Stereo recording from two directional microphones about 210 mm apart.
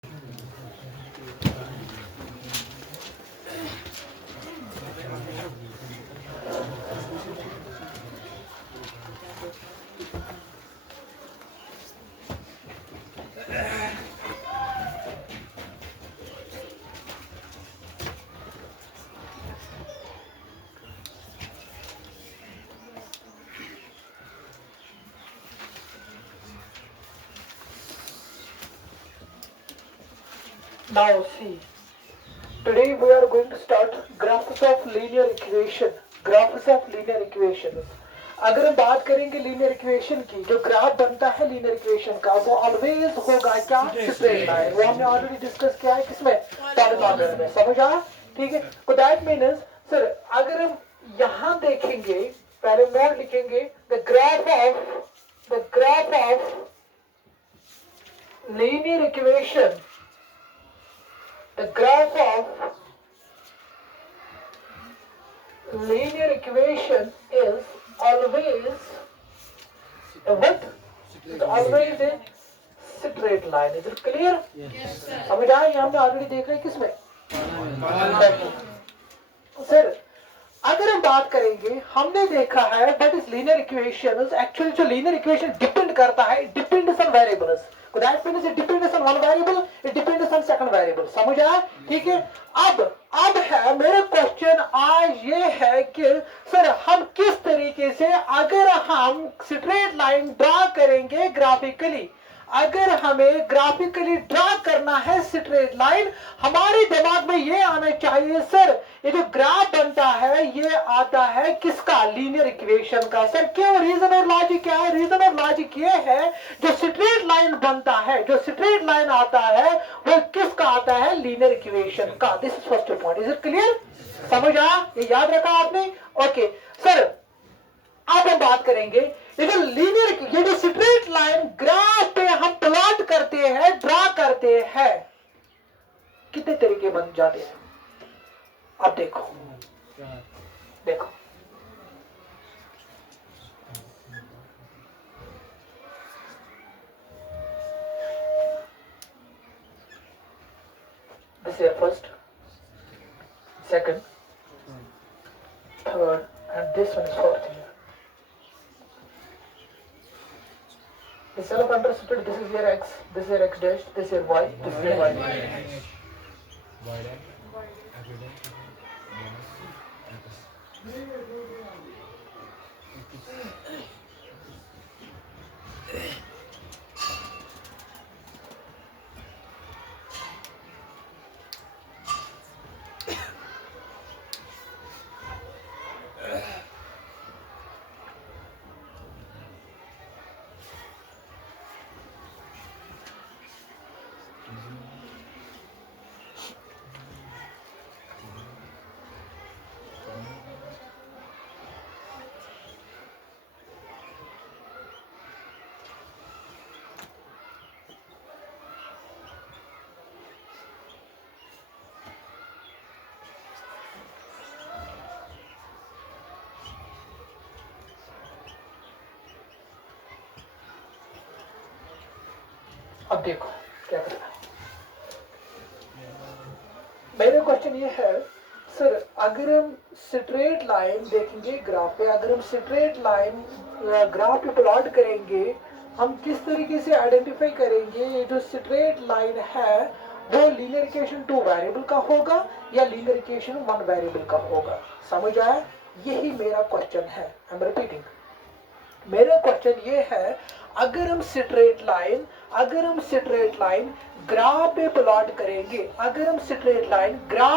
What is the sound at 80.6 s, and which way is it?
Speech, 15° left (ahead or behind).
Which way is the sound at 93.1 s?
15° left (ahead or behind).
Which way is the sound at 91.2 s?
15° left (ahead or behind).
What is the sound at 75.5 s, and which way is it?
Speech, 15° left (ahead or behind).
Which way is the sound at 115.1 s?
Centre (ahead or behind).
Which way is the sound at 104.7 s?
Centre (ahead or behind).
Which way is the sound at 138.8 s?
Centre (ahead or behind).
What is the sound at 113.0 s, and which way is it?
A woman's voice, 5° right (ahead or behind).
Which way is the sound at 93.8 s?
10° left (ahead or behind).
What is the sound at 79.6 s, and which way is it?
Speech, 30° left (ahead or behind).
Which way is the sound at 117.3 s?
5° right (ahead or behind).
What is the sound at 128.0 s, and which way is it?
Speech, 10° left (ahead or behind).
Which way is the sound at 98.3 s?
5° right (ahead or behind).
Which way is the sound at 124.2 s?
5° right (ahead or behind).